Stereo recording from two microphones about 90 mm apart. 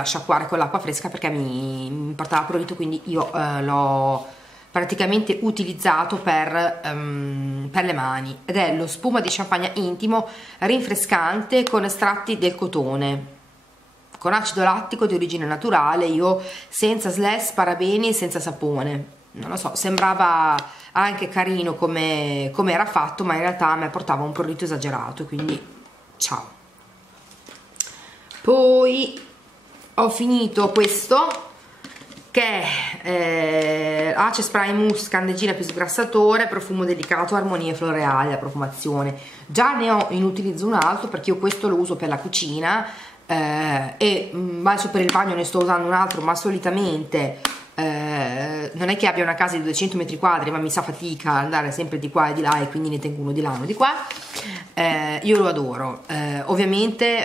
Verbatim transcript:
sciacquare con l'acqua fresca perché mi, mi portava prurito, quindi io eh, l'ho praticamente utilizzato per, um, per le mani, ed è lo spuma di Champagne intimo rinfrescante con estratti del cotone, con acido lattico di origine naturale, io senza S L E S, parabeni, senza sapone. Non lo so, sembrava anche carino come, come era fatto, ma in realtà a me portava un prurito esagerato, quindi ciao. Poi ho finito questo che è eh, Ace Spray Mousse candeggina più sgrassatore, profumo delicato, armonie floreali, la profumazione. Già ne ho in utilizzo un altro perché io questo lo uso per la cucina eh, e mh, adesso per il bagno ne sto usando un altro, ma solitamente eh, non è che abbia una casa di duecento metri quadri, ma mi sa fatica andare sempre di qua e di là, e quindi ne tengo uno di là, uno di qua. Eh, io lo adoro, eh, ovviamente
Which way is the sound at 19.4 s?
5° left (ahead or behind).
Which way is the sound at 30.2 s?
Centre (ahead or behind).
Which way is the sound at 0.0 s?
5° left (ahead or behind).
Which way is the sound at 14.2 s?
Centre (ahead or behind).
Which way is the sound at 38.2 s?
5° left (ahead or behind).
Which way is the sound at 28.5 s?
20° right (ahead or behind).